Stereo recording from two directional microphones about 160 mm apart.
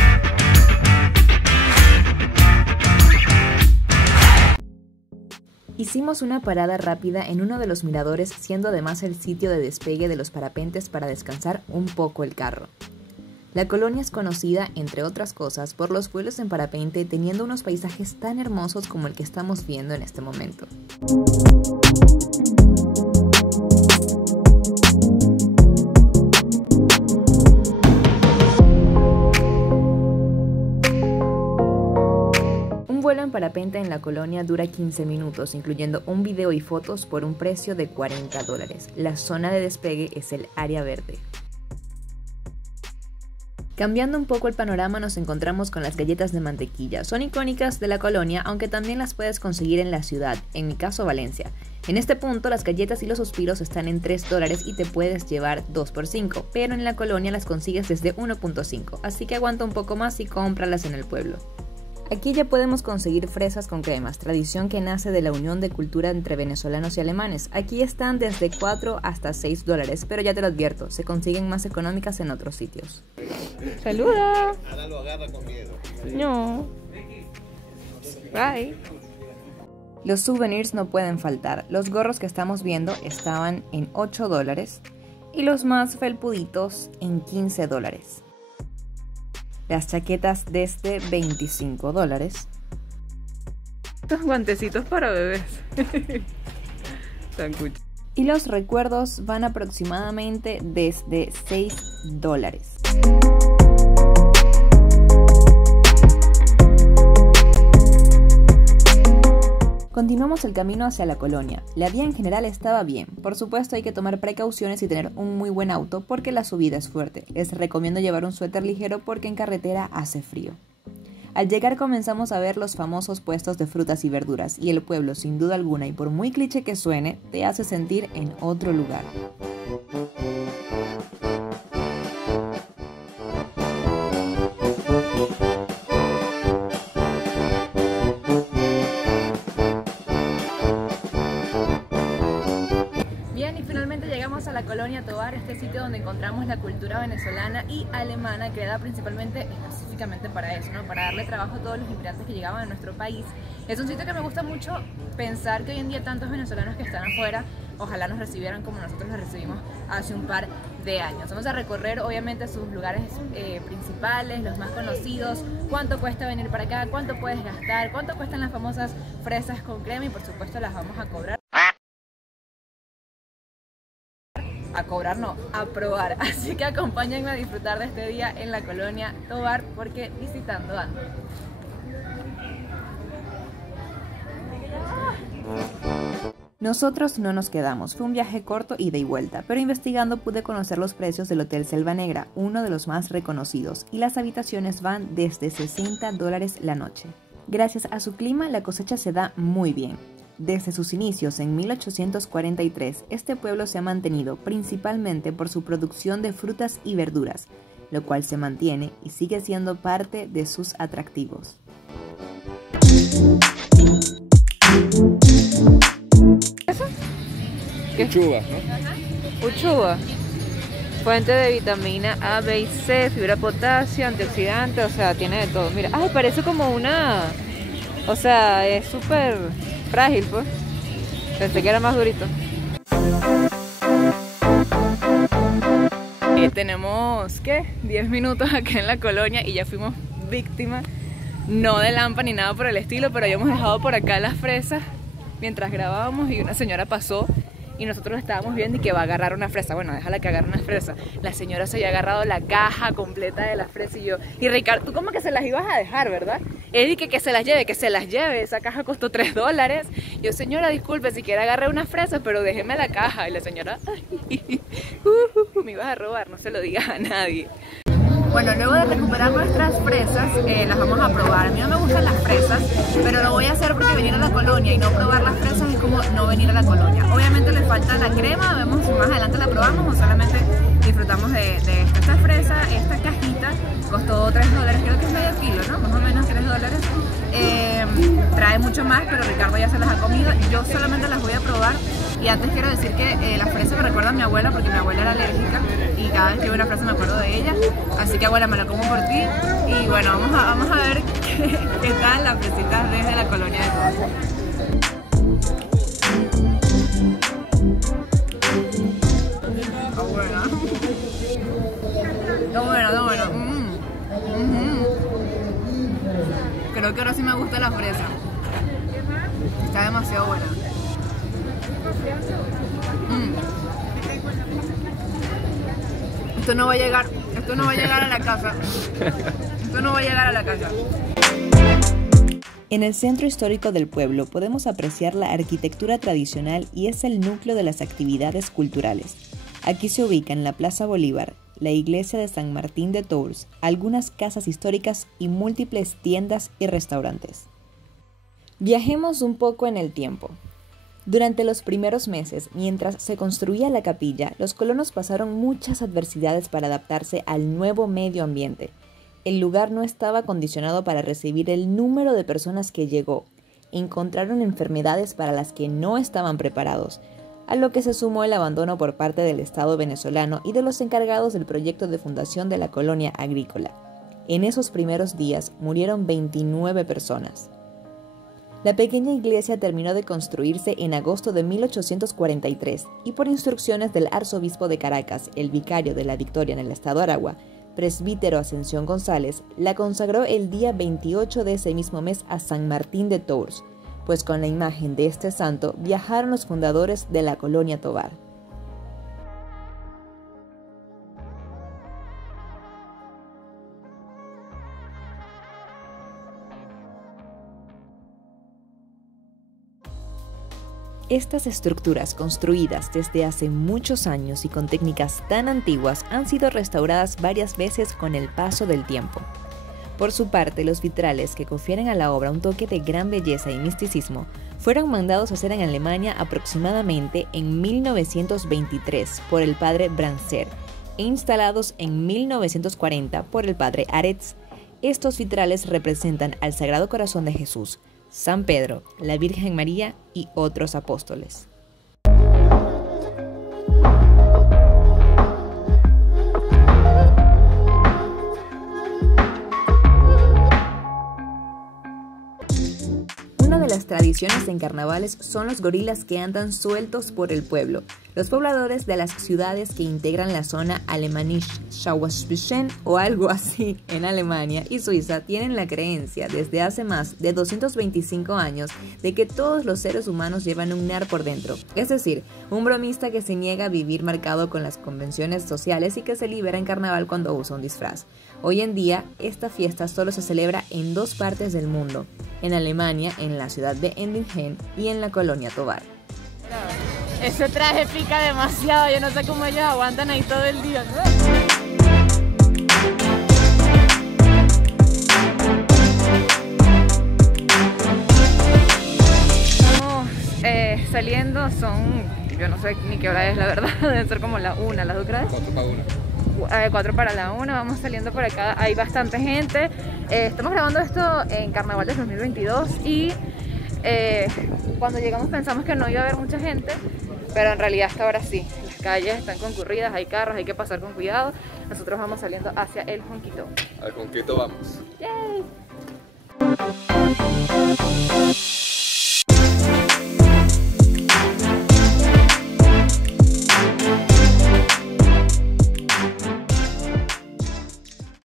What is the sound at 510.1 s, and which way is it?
Speech, 15° left (ahead or behind).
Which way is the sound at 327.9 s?
15° left (ahead or behind).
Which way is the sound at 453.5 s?
15° right (ahead or behind).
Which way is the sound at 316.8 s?
20° left (ahead or behind).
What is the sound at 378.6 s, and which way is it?
Speech, 25° right (ahead or behind).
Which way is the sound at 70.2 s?
15° right (ahead or behind).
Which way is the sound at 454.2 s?
Centre (ahead or behind).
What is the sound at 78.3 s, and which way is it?
Speech, centre (ahead or behind).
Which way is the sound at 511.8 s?
Centre (ahead or behind).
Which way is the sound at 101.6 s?
Centre (ahead or behind).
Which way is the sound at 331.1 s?
Centre (ahead or behind).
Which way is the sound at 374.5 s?
25° right (ahead or behind).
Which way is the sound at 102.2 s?
10° right (ahead or behind).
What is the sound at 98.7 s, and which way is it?
Speech, 20° right (ahead or behind).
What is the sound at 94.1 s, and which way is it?
Speech, centre (ahead or behind).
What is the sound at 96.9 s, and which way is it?
Music, centre (ahead or behind).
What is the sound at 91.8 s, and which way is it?
Speech, 20° right (ahead or behind).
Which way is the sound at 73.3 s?
Centre (ahead or behind).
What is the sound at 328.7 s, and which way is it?
Speech, 5° right (ahead or behind).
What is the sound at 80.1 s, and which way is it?
A woman's voice, 15° right (ahead or behind).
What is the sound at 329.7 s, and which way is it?
Speech, 5° left (ahead or behind).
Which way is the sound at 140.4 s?
Centre (ahead or behind).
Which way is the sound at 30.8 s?
Centre (ahead or behind).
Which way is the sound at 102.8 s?
Centre (ahead or behind).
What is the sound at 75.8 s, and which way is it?
Speech, centre (ahead or behind).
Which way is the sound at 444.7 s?
Centre (ahead or behind).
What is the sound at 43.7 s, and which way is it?
Speech, 5° right (ahead or behind).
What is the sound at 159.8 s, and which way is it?
A woman's voice, centre (ahead or behind).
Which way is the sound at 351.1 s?
30° right (ahead or behind).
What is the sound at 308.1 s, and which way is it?
Music, centre (ahead or behind).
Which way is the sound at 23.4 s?
Centre (ahead or behind).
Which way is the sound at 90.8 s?
Centre (ahead or behind).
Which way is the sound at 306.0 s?
Centre (ahead or behind).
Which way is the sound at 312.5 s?
15° left (ahead or behind).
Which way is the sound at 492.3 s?
Centre (ahead or behind).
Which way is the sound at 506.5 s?
15° left (ahead or behind).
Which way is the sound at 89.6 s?
15° right (ahead or behind).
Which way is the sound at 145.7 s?
5° right (ahead or behind).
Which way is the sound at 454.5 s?
20° right (ahead or behind).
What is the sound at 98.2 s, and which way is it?
Speech, 5° right (ahead or behind).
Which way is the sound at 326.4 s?
10° left (ahead or behind).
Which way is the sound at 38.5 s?
15° right (ahead or behind).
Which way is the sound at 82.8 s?
Centre (ahead or behind).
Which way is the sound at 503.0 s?
5° left (ahead or behind).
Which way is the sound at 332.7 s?
40° right (ahead or behind).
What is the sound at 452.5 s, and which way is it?
Music, centre (ahead or behind).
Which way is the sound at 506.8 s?
Centre (ahead or behind).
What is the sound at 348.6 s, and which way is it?
Speech, 30° right (ahead or behind).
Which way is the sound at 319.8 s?
20° left (ahead or behind).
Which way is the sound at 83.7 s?
15° right (ahead or behind).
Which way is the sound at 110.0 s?
20° right (ahead or behind).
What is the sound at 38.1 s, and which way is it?
Speech, centre (ahead or behind).